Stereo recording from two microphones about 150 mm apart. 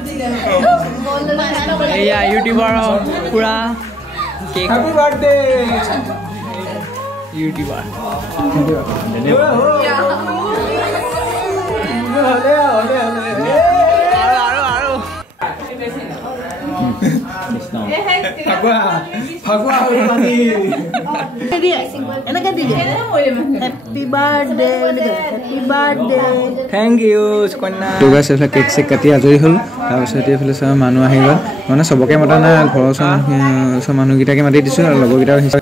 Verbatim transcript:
এয়া ইউটিউবৰ পুৰা কেক হ্যাপি বাৰ্থডে ইউটিউবৰ হলে হলে হলে আৰু আৰু আৰু কৃষ্ণ ফাগুৱা ফাগুৱা হৰি দি এনেকে দি happy birthday happy birthday thank you কন্যা তো গাইস এফালে কেক চেক কাটি আজৰি হল তাৰপিছত এফালে সব মানুহ আহি গল মানে সবকে মতা না ঘৰৰ সব মানুহগিটাকে মাতি দিছো আৰু লগৰগিটাও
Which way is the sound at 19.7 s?
10° right (ahead or behind).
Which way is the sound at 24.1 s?
20° left (ahead or behind).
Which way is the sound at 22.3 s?
20° left (ahead or behind).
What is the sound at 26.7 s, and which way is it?
Speech, 10° right (ahead or behind).